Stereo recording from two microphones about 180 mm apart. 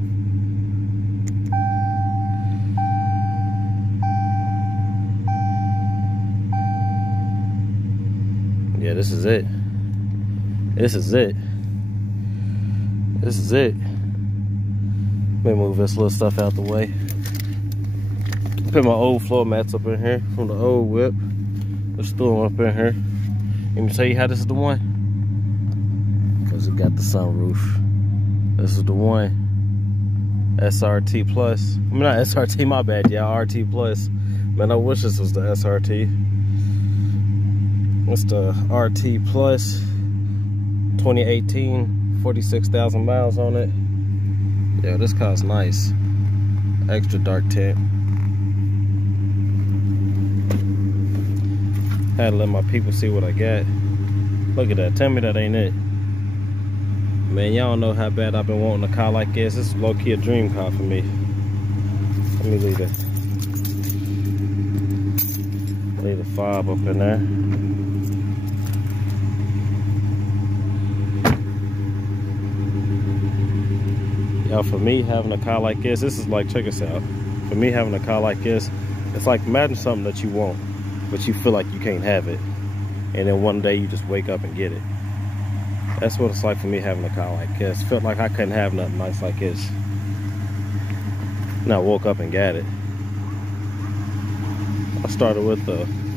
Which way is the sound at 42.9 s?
10° right (ahead or behind).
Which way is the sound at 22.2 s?
10° right (ahead or behind).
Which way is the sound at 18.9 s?
5° right (ahead or behind).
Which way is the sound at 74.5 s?
15° left (ahead or behind).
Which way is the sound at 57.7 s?
5° left (ahead or behind).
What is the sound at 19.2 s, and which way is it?
Speech, 5° right (ahead or behind).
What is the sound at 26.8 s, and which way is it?
Speech, 15° left (ahead or behind).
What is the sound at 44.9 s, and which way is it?
Speech, 5° right (ahead or behind).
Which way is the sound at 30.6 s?
Centre (ahead or behind).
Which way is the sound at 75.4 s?
5° left (ahead or behind).